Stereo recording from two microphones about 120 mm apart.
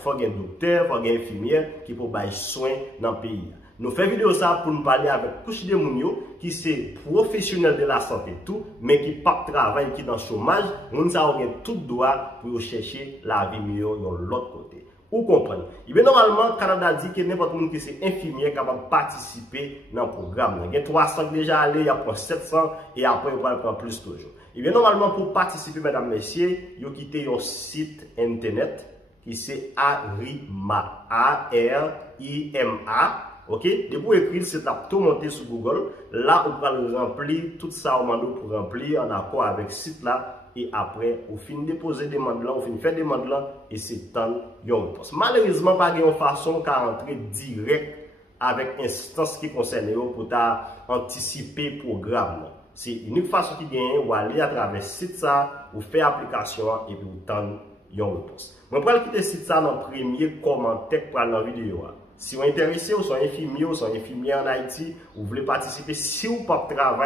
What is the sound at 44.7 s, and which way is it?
A man's voice, 15° left (ahead or behind).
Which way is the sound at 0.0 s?
15° left (ahead or behind).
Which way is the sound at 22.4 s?
15° left (ahead or behind).